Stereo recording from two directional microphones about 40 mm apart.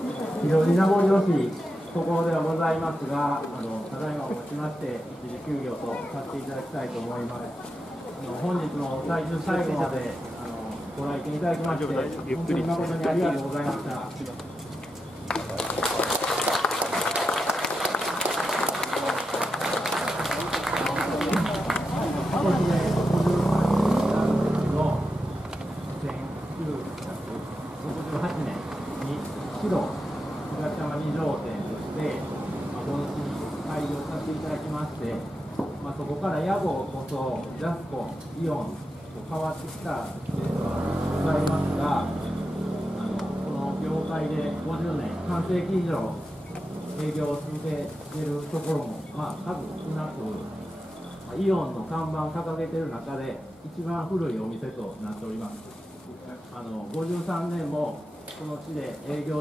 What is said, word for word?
非常に名残惜しいところではございますが、あのただいまをもちまして一時休業とさせていただきたいと思います。あの本日の最終最後まであのご来店いただきまして本当に誠にありがとうございました。東山二条店として盆地開業させていただきまして、まあ、そこから屋号こそジャスコン、イオンと変わってきたケースはございますが、あのこの業界でごじゅうねん、半世紀以上営業を続けているところも、まあ、数少なく、イオンの看板を掲げている中で一番古いお店となっております。あのごじゅうさんねんもこの地で営業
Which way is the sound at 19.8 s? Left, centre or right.
Centre.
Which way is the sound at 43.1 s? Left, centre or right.
Centre.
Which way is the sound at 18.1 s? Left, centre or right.
Centre.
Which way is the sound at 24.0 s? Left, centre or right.
Centre.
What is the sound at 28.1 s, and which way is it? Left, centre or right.
Insect, centre.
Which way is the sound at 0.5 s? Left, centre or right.
Centre.